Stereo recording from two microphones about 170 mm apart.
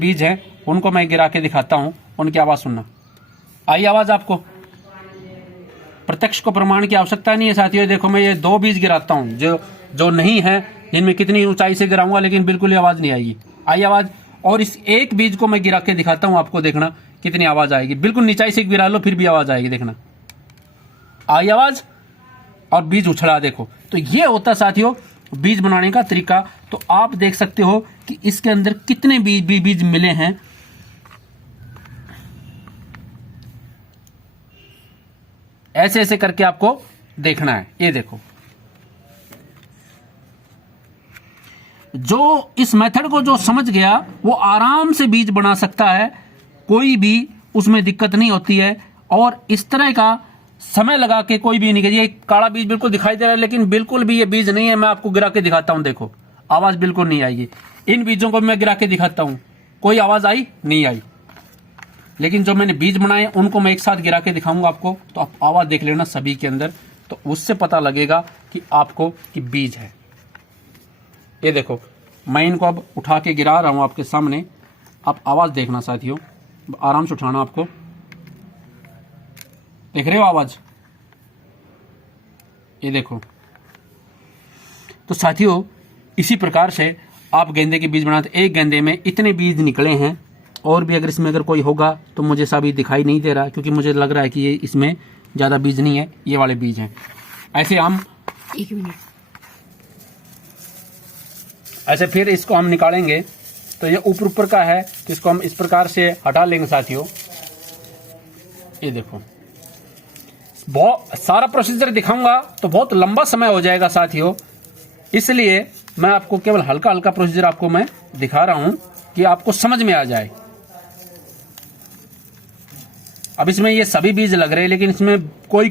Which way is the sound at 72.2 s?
20° right (ahead or behind).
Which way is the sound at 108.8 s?
45° right (ahead or behind).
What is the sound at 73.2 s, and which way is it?
A man's voice, 25° right (ahead or behind).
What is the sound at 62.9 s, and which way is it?
Speech, 35° right (ahead or behind).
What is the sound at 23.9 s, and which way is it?
Speech, 30° right (ahead or behind).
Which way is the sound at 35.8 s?
20° right (ahead or behind).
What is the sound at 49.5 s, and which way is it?
Speech, 25° right (ahead or behind).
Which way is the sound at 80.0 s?
35° right (ahead or behind).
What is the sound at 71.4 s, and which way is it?
Speech, 35° right (ahead or behind).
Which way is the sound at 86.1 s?
40° right (ahead or behind).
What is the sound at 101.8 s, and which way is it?
Speech, 45° right (ahead or behind).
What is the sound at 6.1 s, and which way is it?
Speech, 40° right (ahead or behind).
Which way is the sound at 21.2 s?
30° right (ahead or behind).